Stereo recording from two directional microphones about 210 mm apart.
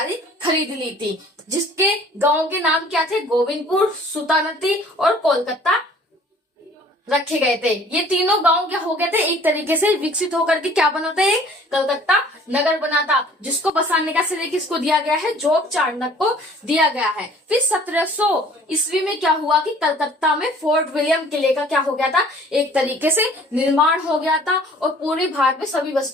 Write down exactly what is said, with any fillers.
खरीद ली थी, जिसके गांव के नाम क्या थे? गोविंदपुर, सुतानती और कोलकाता रखे गए थे। ये तीनों गांव क्या हो गए थे? एक तरीके से विकसित होकर के क्या बनाते हैं? कलकत्ता नगर बना था, जिसको बसाने का श्रेय किसको दिया गया है? जोग चाणक्य को दिया गया है। फिर सत्रह सौ ईस्वी में क्या हुआ कि कलकत्ता में फोर्ट विलियम किले का क्या हो गया था? एक तरीके से निर्माण हो गया था और पूरे भारत में सभी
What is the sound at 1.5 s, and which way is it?
A woman's voice, 10° right (ahead or behind).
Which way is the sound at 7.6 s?
5° right (ahead or behind).